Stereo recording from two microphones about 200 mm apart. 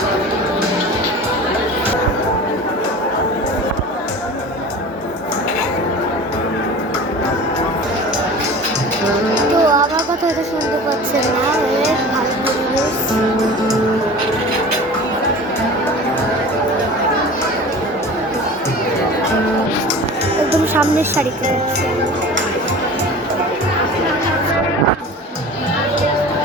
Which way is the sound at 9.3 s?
20° right (ahead or behind).